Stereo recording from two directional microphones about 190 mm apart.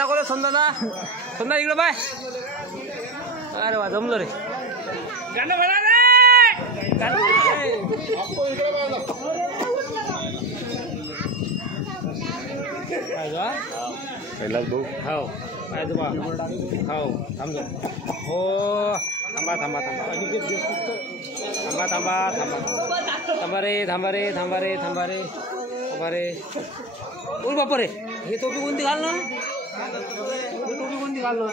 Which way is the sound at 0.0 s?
10° right (ahead or behind).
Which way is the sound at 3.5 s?
20° right (ahead or behind).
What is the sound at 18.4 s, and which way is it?
Speech, 20° left (ahead or behind).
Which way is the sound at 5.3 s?
50° right (ahead or behind).